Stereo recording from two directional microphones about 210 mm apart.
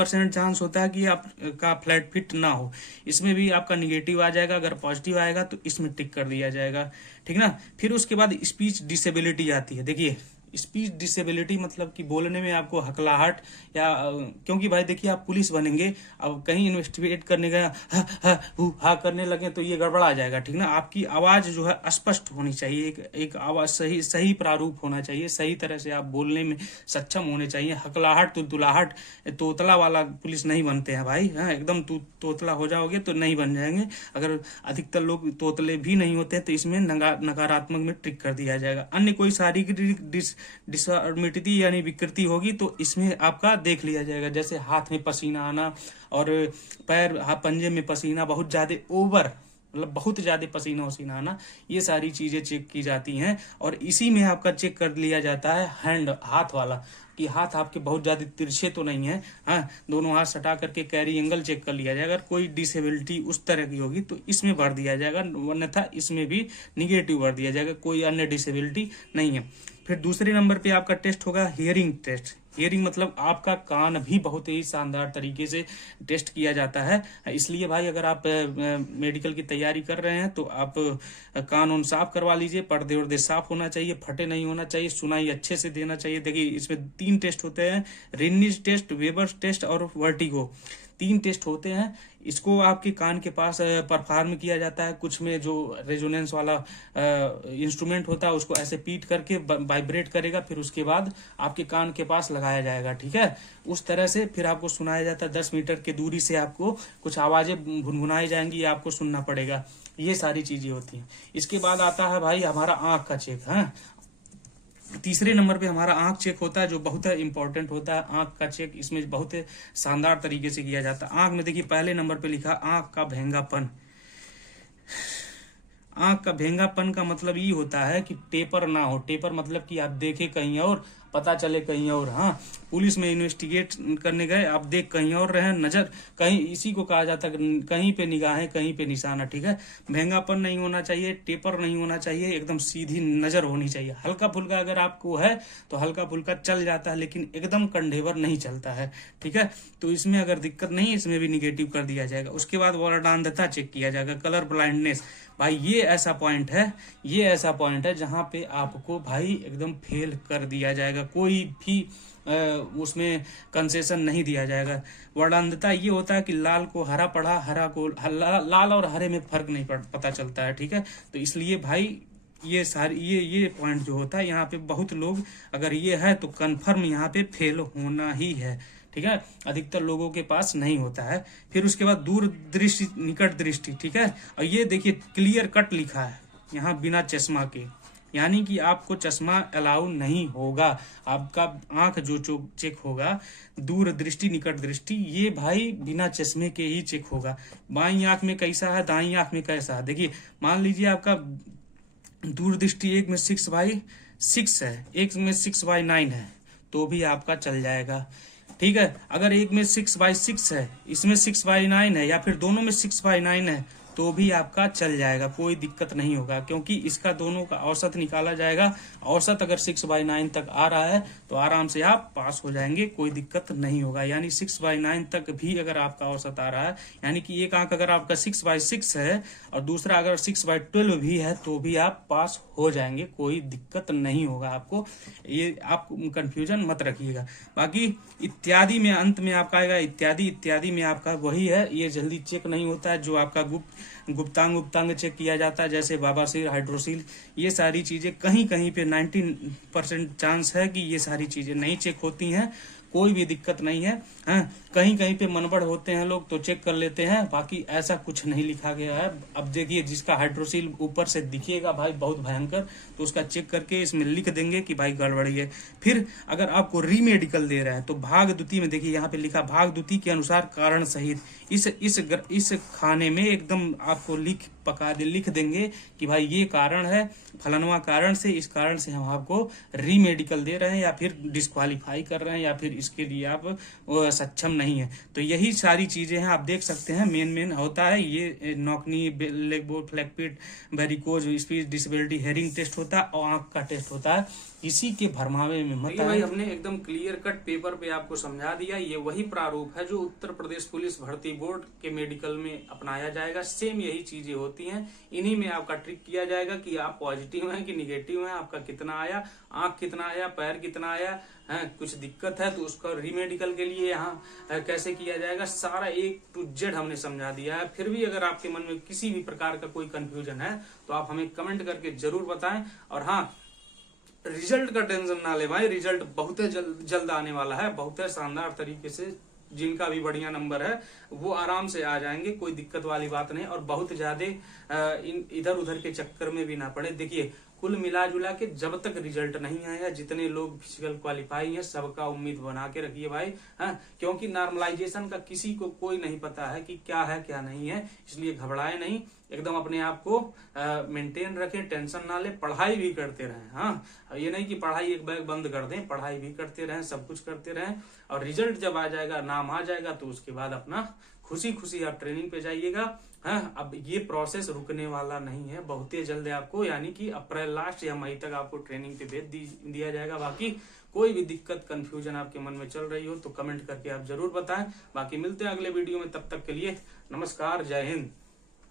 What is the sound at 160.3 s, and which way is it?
Speech, 45° left (ahead or behind).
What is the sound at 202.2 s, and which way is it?
Speech, 50° left (ahead or behind).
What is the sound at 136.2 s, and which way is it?
Speech, 30° left (ahead or behind).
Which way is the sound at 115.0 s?
45° left (ahead or behind).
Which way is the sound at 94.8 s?
30° left (ahead or behind).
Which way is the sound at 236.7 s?
35° left (ahead or behind).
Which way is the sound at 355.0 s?
Centre (ahead or behind).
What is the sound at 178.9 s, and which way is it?
Speech, 35° left (ahead or behind).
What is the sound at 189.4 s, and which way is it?
Speech, 40° left (ahead or behind).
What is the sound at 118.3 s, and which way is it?
Speech, 35° left (ahead or behind).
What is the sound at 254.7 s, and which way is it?
Speech, 35° left (ahead or behind).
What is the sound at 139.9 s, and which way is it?
Speech, 50° left (ahead or behind).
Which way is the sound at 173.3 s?
50° left (ahead or behind).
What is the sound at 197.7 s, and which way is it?
Speech, 50° left (ahead or behind).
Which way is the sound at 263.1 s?
40° left (ahead or behind).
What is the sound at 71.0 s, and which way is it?
Speech, 40° left (ahead or behind).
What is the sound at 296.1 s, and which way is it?
Speech, centre (ahead or behind).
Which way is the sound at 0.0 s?
40° left (ahead or behind).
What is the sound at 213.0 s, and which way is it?
Speech, 45° left (ahead or behind).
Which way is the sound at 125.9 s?
50° left (ahead or behind).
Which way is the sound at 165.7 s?
45° left (ahead or behind).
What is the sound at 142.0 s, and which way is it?
Speech, 35° left (ahead or behind).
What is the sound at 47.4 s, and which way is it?
Speech, 35° left (ahead or behind).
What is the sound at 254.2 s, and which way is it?
Speech, 50° left (ahead or behind).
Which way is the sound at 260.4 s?
30° left (ahead or behind).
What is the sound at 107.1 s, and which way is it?
A man's voice, 25° left (ahead or behind).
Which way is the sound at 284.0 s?
35° left (ahead or behind).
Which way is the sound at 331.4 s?
Centre (ahead or behind).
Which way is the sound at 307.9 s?
Centre (ahead or behind).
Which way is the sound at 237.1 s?
55° left (ahead or behind).